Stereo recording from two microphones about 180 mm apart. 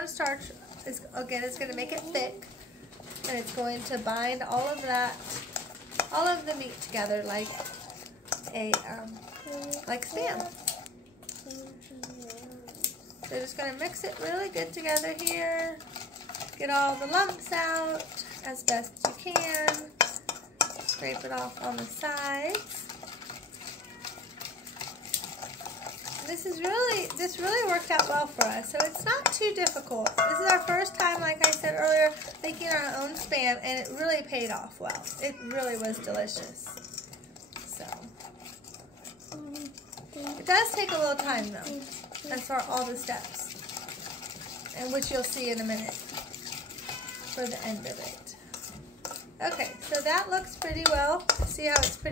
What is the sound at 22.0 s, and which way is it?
Dishes, 15° right (ahead or behind).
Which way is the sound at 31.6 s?
20° right (ahead or behind).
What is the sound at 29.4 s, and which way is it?
A child's voice, 20° right (ahead or behind).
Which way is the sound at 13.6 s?
15° right (ahead or behind).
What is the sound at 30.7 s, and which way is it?
A child's voice, 20° right (ahead or behind).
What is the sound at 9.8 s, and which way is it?
Speech, 20° right (ahead or behind).